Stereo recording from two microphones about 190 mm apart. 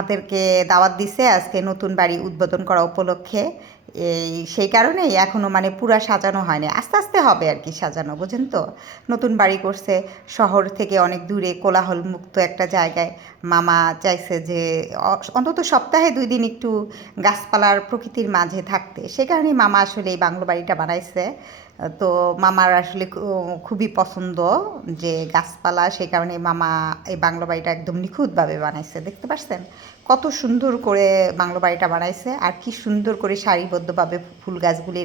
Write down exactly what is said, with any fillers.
আমাদেরকে দাওয়াত দিছে আজকে নতুন বাড়ি উদ্বোধন করা উপলক্ষে। এই সেই কারণেই এখনও মানে পুরা সাজানো হয়নি, আস্তে আস্তে হবে আর কি সাজানো, বুঝেন তো। নতুন বাড়ি করছে শহর থেকে অনেক দূরে, কোলাহল মুক্ত একটা জায়গায়। মামা চাইছে যে অন্তত সপ্তাহে দুই দিন একটু গাছপালার প্রকৃতির মাঝে থাকতে, সে কারণেই মামা আসলে এই বাংলো বাড়িটা বানাইছে। তো মামার আসলে খুবই পছন্দ যে গাছপালা, সেই কারণে মামা এই বাংলো বাড়িটা একদম নিখুঁতভাবে বানাইছে। দেখতে পাচ্ছেন কত সুন্দর করে বাংলো বাড়িটা বানাইছে, আর কি সুন্দর করে সারিবদ্ধভাবে ফুল গাছগুলি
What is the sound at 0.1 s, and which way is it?
A woman's voice, 20° right (ahead or behind).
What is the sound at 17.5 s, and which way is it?
A woman's voice, 20° right (ahead or behind).